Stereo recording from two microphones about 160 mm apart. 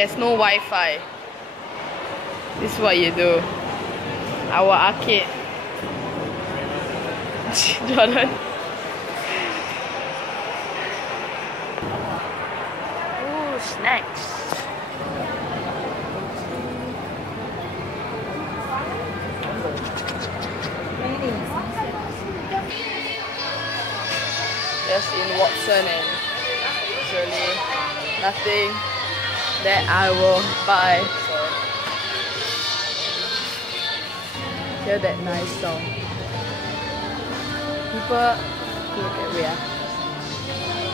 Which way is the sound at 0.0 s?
Centre (ahead or behind).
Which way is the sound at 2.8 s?
Centre (ahead or behind).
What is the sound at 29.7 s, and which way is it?
Speech, 10° right (ahead or behind).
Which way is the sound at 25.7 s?
90° left.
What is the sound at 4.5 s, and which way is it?
Speech, 10° left (ahead or behind).